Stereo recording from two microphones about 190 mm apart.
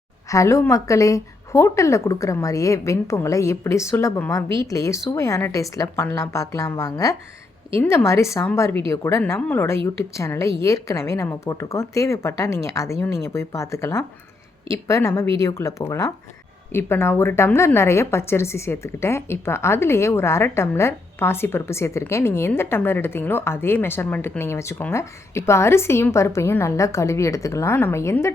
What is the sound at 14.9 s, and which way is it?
A woman's voice, 15° left (ahead or behind).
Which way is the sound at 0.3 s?
15° left (ahead or behind).